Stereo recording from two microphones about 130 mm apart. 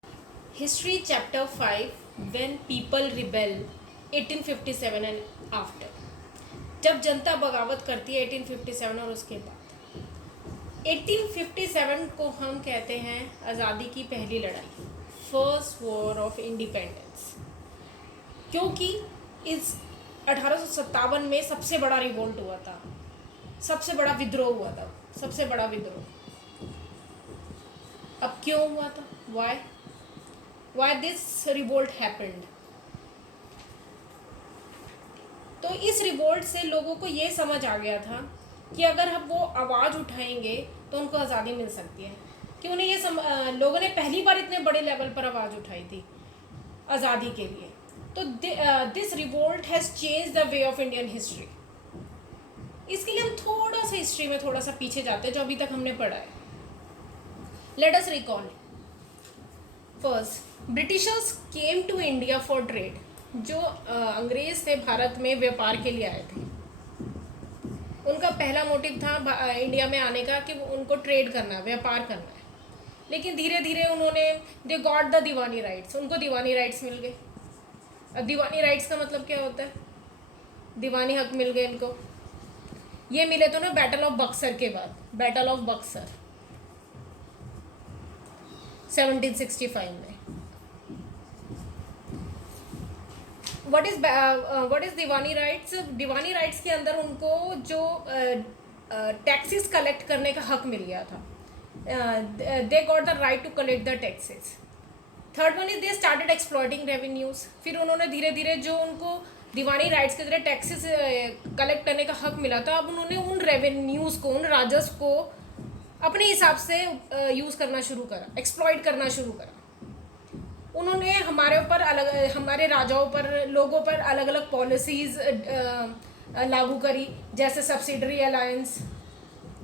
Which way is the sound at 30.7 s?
75° right (ahead or behind).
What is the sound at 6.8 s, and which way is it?
A woman's voice, 85° right.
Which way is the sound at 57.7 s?
90° right.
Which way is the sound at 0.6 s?
90° right.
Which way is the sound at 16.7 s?
60° right (ahead or behind).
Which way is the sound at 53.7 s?
85° right.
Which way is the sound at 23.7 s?
70° right (ahead or behind).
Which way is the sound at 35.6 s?
85° right.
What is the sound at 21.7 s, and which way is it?
A woman's voice, 60° right (ahead or behind).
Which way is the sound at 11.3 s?
90° right.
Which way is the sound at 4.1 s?
90° right.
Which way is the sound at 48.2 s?
90° right.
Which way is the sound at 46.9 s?
90° right.